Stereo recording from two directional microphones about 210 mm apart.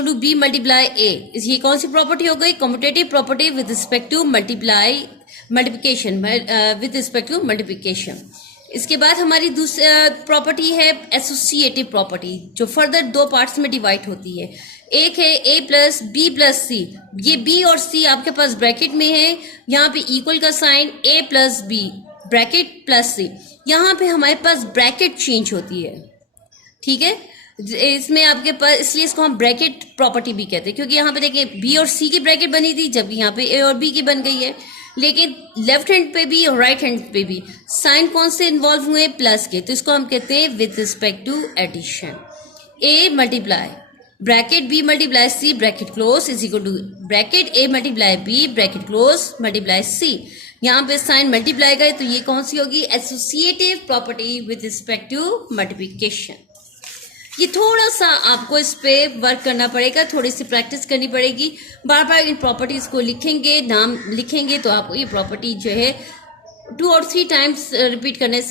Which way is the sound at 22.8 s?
50° left (ahead or behind).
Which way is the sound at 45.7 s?
50° left (ahead or behind).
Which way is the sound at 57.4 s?
50° left (ahead or behind).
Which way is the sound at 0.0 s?
50° left (ahead or behind).